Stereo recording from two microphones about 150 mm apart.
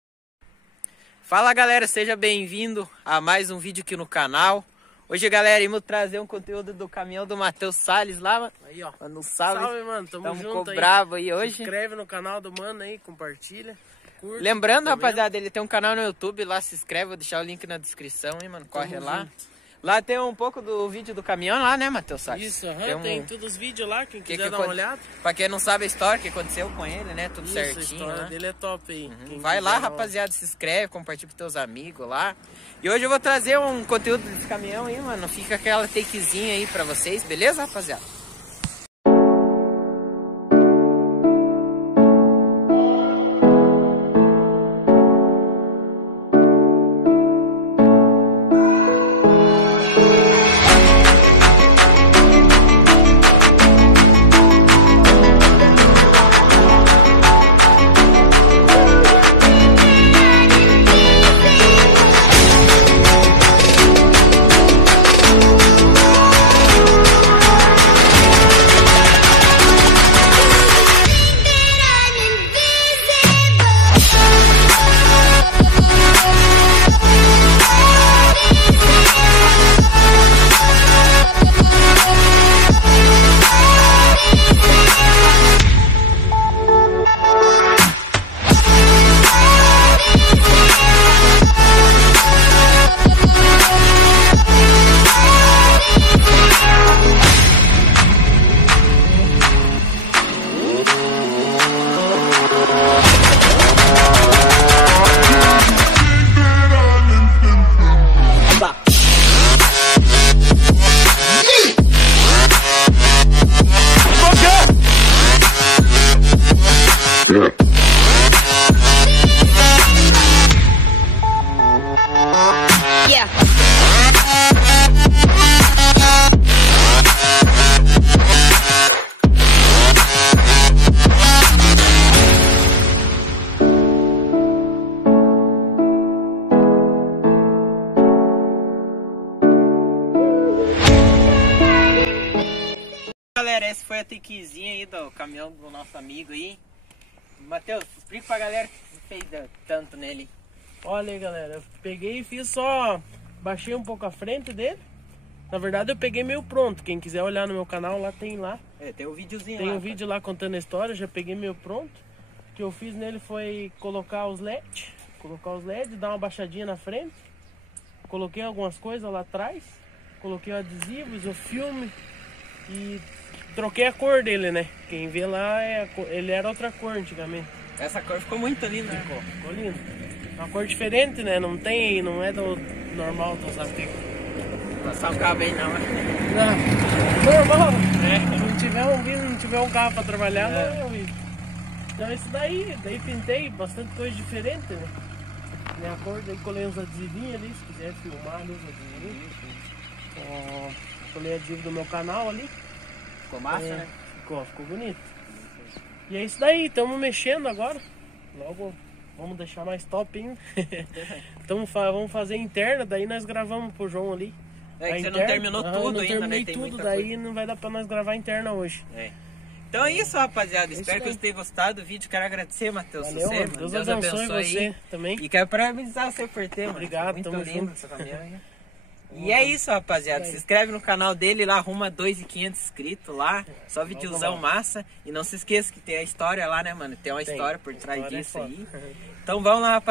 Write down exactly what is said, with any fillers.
Fala galera, seja bem-vindo a mais um vídeo aqui no canal. Hoje, galera, vamos trazer um conteúdo do caminhão do Matheus Salles lá, mano. Aí, ó. Mano, salve. Salve, mano. Tamo, Tamo junto aí. Bravo aí hoje. Se inscreve no canal do mano aí, compartilha. Curte, Lembrando, tá rapaziada, ele tem um canal no YouTube, lá se inscreve, vou deixar o link na descrição, hein, mano. Corre Tamo lá. Junto. Lá tem um pouco do vídeo do caminhão lá, né, Matheus Salles? Isso, aham, tem, um... tem todos os vídeos lá, quem quiser que dar que... uma olhada. Pra quem não sabe a história que aconteceu com ele, né, tudo Isso, certinho. a história né? dele é top aí. Uhum. Vai lá, rapaziada, se inscreve, compartilha com teus amigos lá. E hoje eu vou trazer um conteúdo desse caminhão aí, mano. Fica aquela takezinha aí pra vocês, beleza, rapaziada? Galera, essa foi a takezinha aí do caminhão do nosso amigo aí. Matheus, explica pra galera o que você fez tanto nele. Olha aí, galera, eu peguei e fiz só... Baixei um pouco a frente dele. Na verdade eu peguei meio pronto. Quem quiser olhar no meu canal, lá tem lá. É, tem o um videozinho tem lá. Tem um vídeo lá contando a história, já peguei meio pronto. O que eu fiz nele foi colocar os L E D. Colocar os L E D, dar uma baixadinha na frente. Coloquei algumas coisas lá atrás. Coloquei adesivos, o filme. E... troquei a cor dele, né? Quem vê lá, é cor... ele era outra cor antigamente. Essa cor ficou muito linda, é, ficou. ficou lindo. Uma cor diferente, né? Não tem, não é do normal dos Aztecas. Passar o cabo aí não, né? Não, normal. É. Se não tiver um, não tiver um carro pra trabalhar, é. não é isso. Então isso daí, daí pintei bastante coisa diferente, né? Minha cor, daí colei uns adesivinhos ali, se quiser filmar ali os adesivinhos. Ó, colei adesivo do meu canal ali. Ficou massa, é, né? Ficou, ficou bonito. E é isso daí, estamos mexendo agora. Logo vamos deixar mais top ainda. Então vamos fazer interna, daí nós gravamos pro João ali. É que você interna, não terminou ah, tudo não ainda, né? Tem tudo, daí coisa. Não vai dar pra nós gravar interna hoje. É. Então é isso, rapaziada. É Espero isso que vocês tenham gostado do vídeo. Quero agradecer, Matheus. Valeu, você, mano. Deus, Deus abençoe, abençoe você aí. Também. E quero parabenizar você por ter, mano. Obrigado, muito tamo lindo essa caminhão. E é isso, rapaziada. Se inscreve no canal dele lá, arruma dois mil e quinhentos inscritos lá. Só videozão massa. E não se esqueça que tem a história lá, né, mano? Tem uma história por trás disso aí. Então vamos lá, rapaziada.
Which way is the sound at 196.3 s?
Centre (ahead or behind).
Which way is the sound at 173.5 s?
5° right (ahead or behind).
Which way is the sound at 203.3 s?
25° left (ahead or behind).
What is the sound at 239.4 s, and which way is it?
Speech, 15° left (ahead or behind).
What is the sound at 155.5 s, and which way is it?
Speech, 5° right (ahead or behind).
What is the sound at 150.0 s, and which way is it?
Speech, 15° left (ahead or behind).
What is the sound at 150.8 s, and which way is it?
Speech, 5° right (ahead or behind).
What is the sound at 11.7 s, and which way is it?
Speech, 10° right (ahead or behind).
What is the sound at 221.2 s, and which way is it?
Speech, 20° left (ahead or behind).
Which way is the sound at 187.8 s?
30° left (ahead or behind).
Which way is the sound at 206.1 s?
10° right (ahead or behind).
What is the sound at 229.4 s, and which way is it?
Speech, 35° left (ahead or behind).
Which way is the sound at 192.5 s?
20° left (ahead or behind).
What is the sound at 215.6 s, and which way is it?
A man's voice, 30° right (ahead or behind).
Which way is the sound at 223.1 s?
20° right (ahead or behind).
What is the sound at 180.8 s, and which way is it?
Speech, centre (ahead or behind).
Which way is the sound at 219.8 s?
40° left (ahead or behind).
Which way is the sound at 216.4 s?
30° right (ahead or behind).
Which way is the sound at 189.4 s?
20° right (ahead or behind).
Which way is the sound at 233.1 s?
5° left (ahead or behind).